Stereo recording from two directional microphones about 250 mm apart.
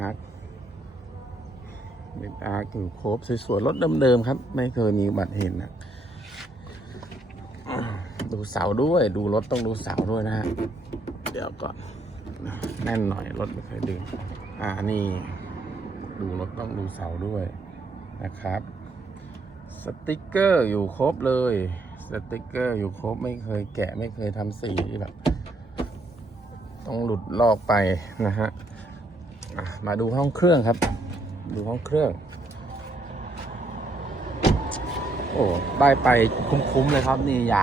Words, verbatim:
อาร์คเด็ดอาร์คอยู่ครบสวยๆรถเดิมๆครับไม่เคยมีอุบัติเหตุนะดูเสาด้วยดูรถต้องดูเสาด้วยนะฮะเดี๋ยวก่อนแน่นหน่อยรถไม่เคยดึงอ่านี่ดูรถต้องดูเสาด้วยนะครับสติ๊กเกอร์อยู่ครบเลยสติ๊กเกอร์อยู่ครบไม่เคยแกะไม่เคยทำสีแบบต้องหลุดลอกไปนะฮะมาดูห้องเครื่องครับดูห้องเครื่องโอ้ได้ไปคุ้มๆเลยครับนี่ยา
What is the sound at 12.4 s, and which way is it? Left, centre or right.
A man's voice, centre.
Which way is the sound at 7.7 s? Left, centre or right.
Centre.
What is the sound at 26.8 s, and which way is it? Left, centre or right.
Speech, centre.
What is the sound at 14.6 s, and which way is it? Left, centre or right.
A man's voice, centre.